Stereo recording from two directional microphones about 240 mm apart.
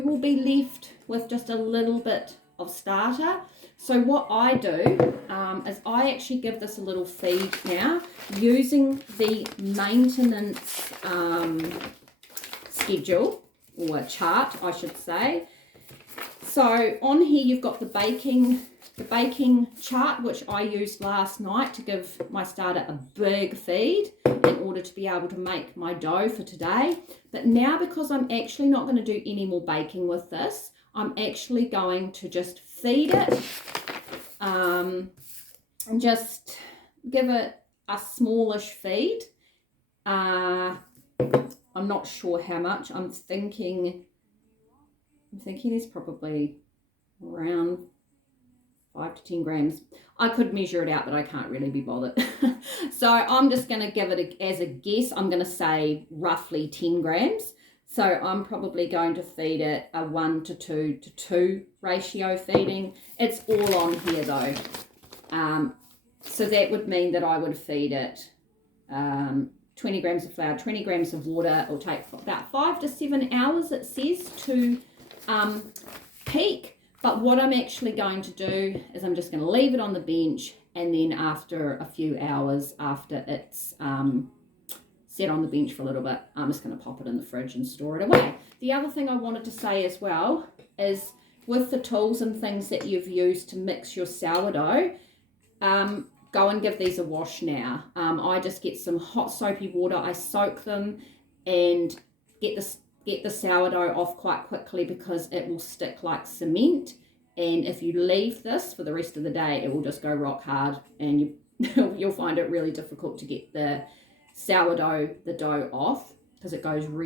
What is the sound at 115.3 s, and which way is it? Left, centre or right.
Speech, right.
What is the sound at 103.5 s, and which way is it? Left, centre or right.
Speech, right.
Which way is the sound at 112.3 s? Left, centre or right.
Right.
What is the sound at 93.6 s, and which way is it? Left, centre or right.
Speech, right.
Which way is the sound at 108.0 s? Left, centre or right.
Right.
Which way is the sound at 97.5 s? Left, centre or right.
Right.